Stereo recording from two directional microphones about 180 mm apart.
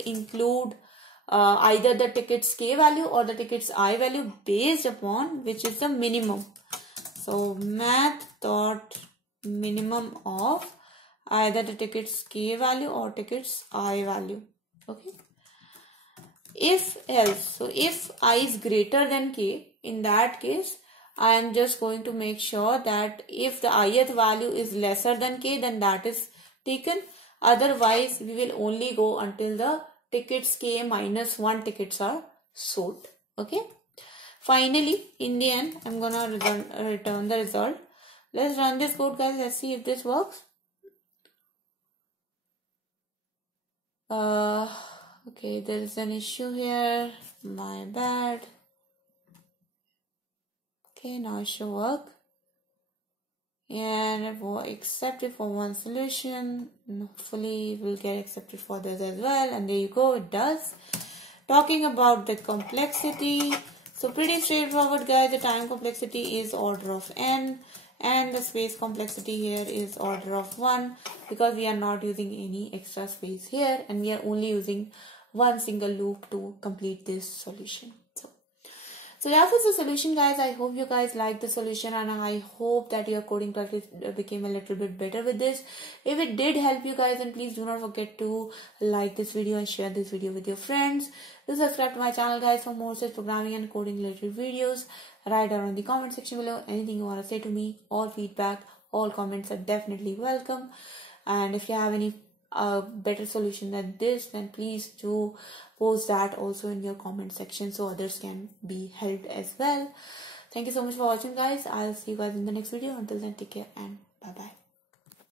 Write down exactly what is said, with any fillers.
include uh, either the ticket's K value or the ticket's I value based upon which is the minimum. So math dot minimum of either the ticket's K value or ticket's I value. Okay. If else, so if I is greater than K, in that case, I am just going to make sure that if the ith value is lesser than K, then that is taken. Otherwise, we will only go until the tickets K minus one tickets are sold. Okay. Finally, in the end, I'm gonna return, return the result. Let's run this code, guys. Let's see if this works. Uh, okay, there is an issue here. My bad. Okay, now it should work. And it will accept it for one solution. And hopefully, it will get accepted for this as well. And there you go, it does. Talking about the complexity. So pretty straightforward, guys. The time complexity is order of n. And the space complexity here is order of one. Because we are not using any extra space here. And we are only using one single loop to complete this solution. So, so that was the solution, guys. I hope you guys liked the solution. And I hope that your coding practice became a little bit better with this. If it did help you guys, then please do not forget to like this video and share this video with your friends. Do subscribe to my channel, guys, for more such programming and coding related videos. Write down in the comment section below anything you want to say to me. All feedback, all comments are definitely welcome. And if you have any uh, better solution than this, then please do post that also in your comment section so others can be helped as well. Thank you so much for watching, guys. I'll see you guys in the next video. Until then, take care and bye bye.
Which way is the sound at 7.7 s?
35° left (ahead or behind).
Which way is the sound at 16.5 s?
35° left (ahead or behind).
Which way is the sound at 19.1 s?
35° left (ahead or behind).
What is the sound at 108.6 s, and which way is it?
Speech, 25° left (ahead or behind).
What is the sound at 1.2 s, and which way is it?
Speech, 30° left (ahead or behind).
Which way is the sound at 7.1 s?
Centre (ahead or behind).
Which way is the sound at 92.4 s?
25° left (ahead or behind).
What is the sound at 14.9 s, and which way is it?
Speech, 30° left (ahead or behind).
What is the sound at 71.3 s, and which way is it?
A woman's voice, 35° left (ahead or behind).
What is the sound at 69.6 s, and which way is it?
Speech, centre (ahead or behind).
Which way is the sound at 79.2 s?
35° left (ahead or behind).